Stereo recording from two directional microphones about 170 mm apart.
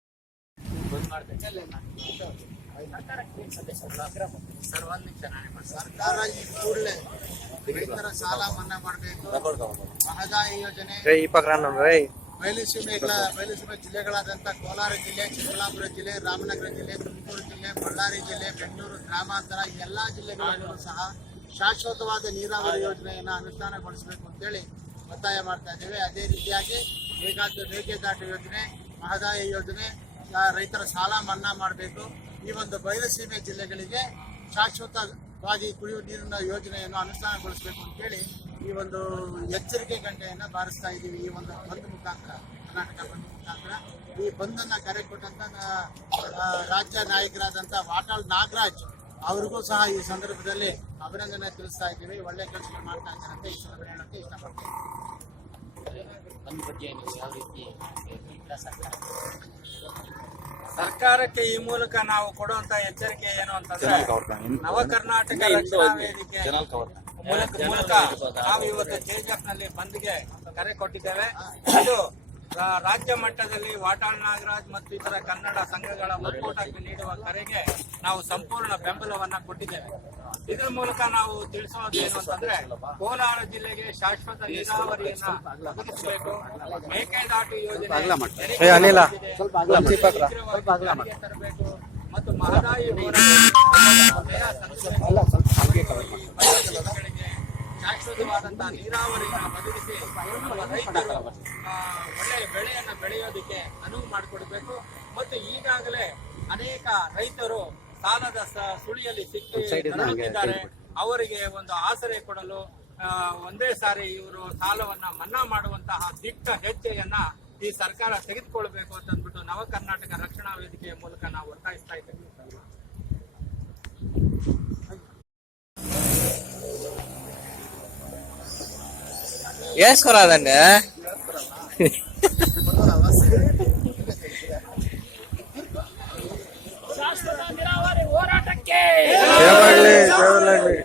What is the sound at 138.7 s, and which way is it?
Speech, 10° right (ahead or behind).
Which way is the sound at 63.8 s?
45° right (ahead or behind).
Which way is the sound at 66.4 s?
40° right (ahead or behind).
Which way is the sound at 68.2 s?
60° right (ahead or behind).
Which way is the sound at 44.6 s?
10° right (ahead or behind).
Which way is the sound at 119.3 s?
5° right (ahead or behind).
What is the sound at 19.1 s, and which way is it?
Speech, 10° right (ahead or behind).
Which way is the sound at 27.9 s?
10° right (ahead or behind).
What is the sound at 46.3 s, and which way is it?
A man's voice, 10° right (ahead or behind).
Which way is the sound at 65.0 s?
15° right (ahead or behind).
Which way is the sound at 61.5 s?
15° right (ahead or behind).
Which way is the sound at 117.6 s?
50° right (ahead or behind).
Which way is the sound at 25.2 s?
10° right (ahead or behind).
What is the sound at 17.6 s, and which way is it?
A man's voice, 5° right (ahead or behind).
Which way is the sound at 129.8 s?
5° right (ahead or behind).